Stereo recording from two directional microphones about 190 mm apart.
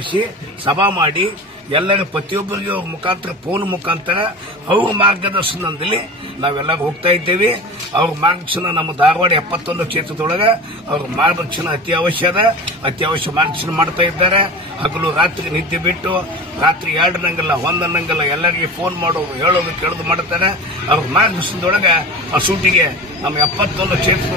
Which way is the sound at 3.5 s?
10° right (ahead or behind).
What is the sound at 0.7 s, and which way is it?
A man's voice, 20° right (ahead or behind).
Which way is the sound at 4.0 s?
25° right (ahead or behind).